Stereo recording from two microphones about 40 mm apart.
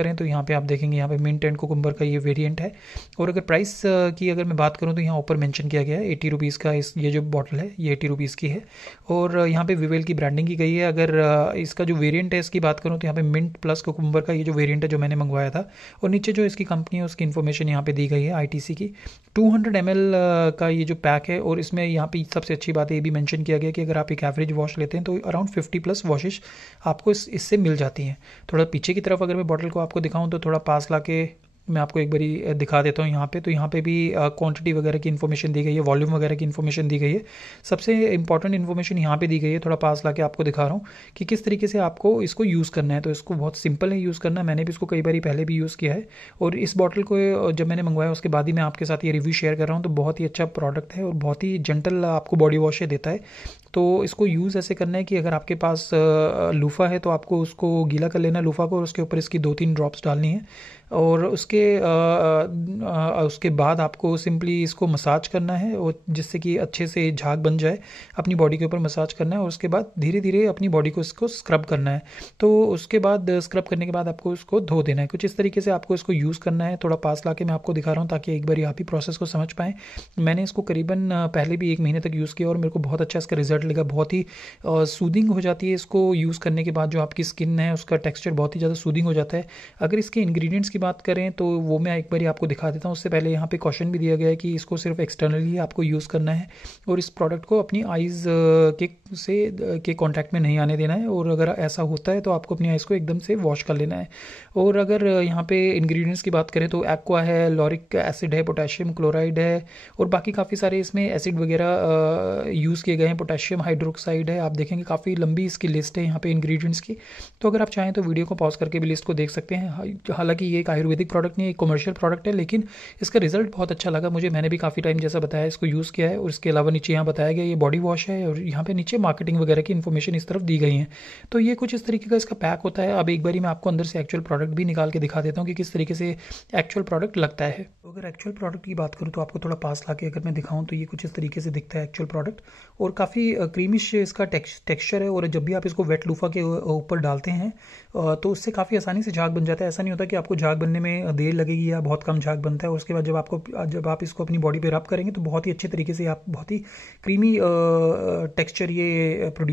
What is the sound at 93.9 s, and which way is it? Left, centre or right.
Speech, left.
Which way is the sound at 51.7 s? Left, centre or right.
Left.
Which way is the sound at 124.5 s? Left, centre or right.
Left.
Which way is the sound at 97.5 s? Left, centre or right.
Centre.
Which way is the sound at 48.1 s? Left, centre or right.
Left.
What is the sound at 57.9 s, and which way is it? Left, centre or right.
Speech, left.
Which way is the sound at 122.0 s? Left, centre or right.
Centre.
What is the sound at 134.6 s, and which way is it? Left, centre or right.
Speech, centre.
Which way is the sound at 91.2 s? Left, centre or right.
Centre.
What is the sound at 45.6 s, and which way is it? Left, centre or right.
Speech, left.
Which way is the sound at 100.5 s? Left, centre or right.
Left.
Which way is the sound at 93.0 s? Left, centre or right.
Left.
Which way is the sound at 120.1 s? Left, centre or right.
Left.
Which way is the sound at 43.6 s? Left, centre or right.
Left.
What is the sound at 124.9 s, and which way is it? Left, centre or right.
Speech, left.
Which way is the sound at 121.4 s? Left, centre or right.
Left.